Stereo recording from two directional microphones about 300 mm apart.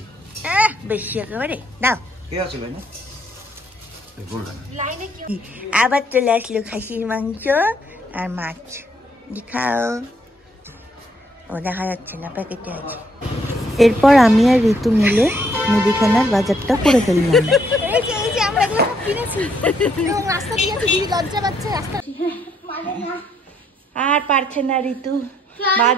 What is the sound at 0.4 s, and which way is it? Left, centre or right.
A woman's voice, centre.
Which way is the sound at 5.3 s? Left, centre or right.
Centre.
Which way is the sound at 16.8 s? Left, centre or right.
Centre.